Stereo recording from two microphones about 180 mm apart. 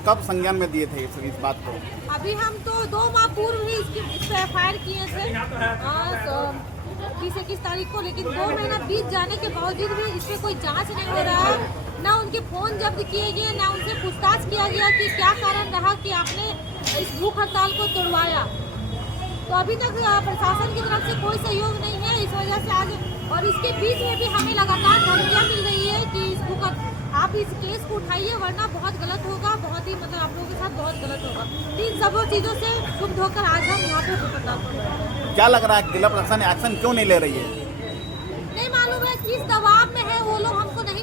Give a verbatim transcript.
कब संज्ञान में दिए थे इस बात को? अभी हम तो दो माह पूर्व ही इसकी एफ आई आर किए थे बीस इक्कीस तारीख को, लेकिन दो महीना बीत जाने के बावजूद भी इस पर कोई जांच नहीं हो रहा है। ना उनके फोन जब्त किए गए, ना उनसे पूछताछ किया गया कि क्या कारण रहा कि आपने इस भूख हड़ताल को तोड़वाया। तो अभी तक प्रशासन की तरफ से कोई सहयोग नहीं है, इस वजह से आज और इसके बीच में भी हमें लगातार धमकियाँ मिल रही है कि इस भूख आप इस केस को उठाइए वरना बहुत गलत होगा, बहुत ही मतलब आप लोगों के साथ बहुत गलत होगा। इन सब चीज़ों से क्षुब्ध होकर आज हम यहाँ पे हड़ताल। क्या लग रहा है जिला प्रशासन एक्शन क्यों नहीं ले रही है? नहीं मालूम है किस दबाव में है वो लोग, हमको नहीं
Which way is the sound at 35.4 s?
20° right (ahead or behind).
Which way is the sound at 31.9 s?
20° left (ahead or behind).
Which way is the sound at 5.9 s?
20° left (ahead or behind).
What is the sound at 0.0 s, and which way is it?
Speech, 20° right (ahead or behind).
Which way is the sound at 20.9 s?
20° left (ahead or behind).